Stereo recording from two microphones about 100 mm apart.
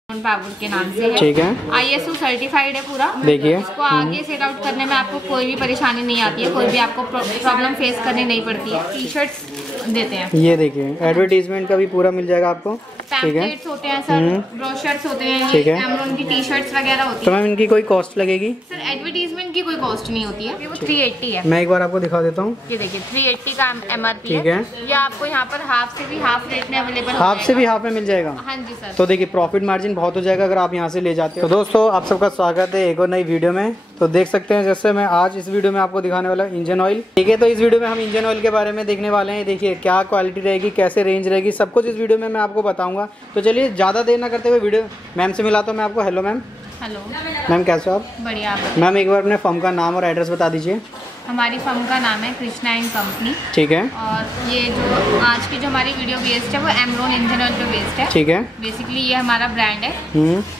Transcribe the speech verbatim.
बाबुल के नाम से है। ठीक है, आई एस ओ सर्टिफाइड है पूरा। देखिए, इसको आगे सेट आउट करने में आपको कोई भी परेशानी नहीं आती है, कोई भी आपको प्रॉब्लम फेस करनी नहीं पड़ती है। टी शर्ट्स देते हैं, ये देखिए एडवर्टीजमेंट का भी पूरा मिल जाएगा आपको। पैम्पलेट्स होते हैं सर, ब्रोशर्स होते हैं, ठीक है, एमरॉन की टी शर्ट्स वगैरह होती है। तो मैम इनकी कोई कॉस्ट लगेगी? सर एडवर्टीजमेंट की कोई कॉस्ट नहीं होती है, वो थ्री एट्टी है। मैं एक बार आपको दिखा देता हूँ, ये देखिए थ्री एट्टी का एम आर पी है। ठीक है, ये आपको यहाँ पर हाफ से भी हाफ रेट में अवेलेबल, हाफ से भी हाफ में मिल जाएगा। हाँ जी सर। तो देखिए प्रॉफिट मार्जिन बहुत हो जाएगा अगर आप यहाँ से ले जाते हो। तो दोस्तों आप सबका स्वागत है एक और नई वीडियो में। तो देख सकते हैं जैसे मैं आज इस वीडियो में आपको दिखाने वाला इंजन ऑयल। ठीक है, तो इस वीडियो में हम इंजन ऑयल के बारे में देखने वाले हैं। देखिए क्या क्वालिटी रहेगी, कैसे रेंज रहेगी, सब कुछ इस वीडियो में मैं आपको बताऊंगा। तो चलिए ज़्यादा देर ना करते हुए वीडियो मैम से मिलाता हूँ मैं आपको। Hello ma'am. हेलो मैम, कैसे हो आप? बढ़िया मैम। एक बार अपने फर्म का नाम और एड्रेस बता दीजिए। हमारी फर्म का नाम है कृष्णा एंड कंपनी। ठीक है, और ये जो आज की जो हमारी वीडियो बेस्ड है वो एमरॉन इंजन ऑयल पे बेस्ड है। ठीक है, बेसिकली ये हमारा ब्रांड है।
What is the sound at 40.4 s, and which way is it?
A woman's voice, 15° left (ahead or behind).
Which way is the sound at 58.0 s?
10° left (ahead or behind).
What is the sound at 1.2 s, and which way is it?
Speech, 15° left (ahead or behind).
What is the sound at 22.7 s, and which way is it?
A woman's voice, 25° left (ahead or behind).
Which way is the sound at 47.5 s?
5° left (ahead or behind).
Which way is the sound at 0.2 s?
Centre (ahead or behind).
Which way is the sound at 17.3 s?
10° left (ahead or behind).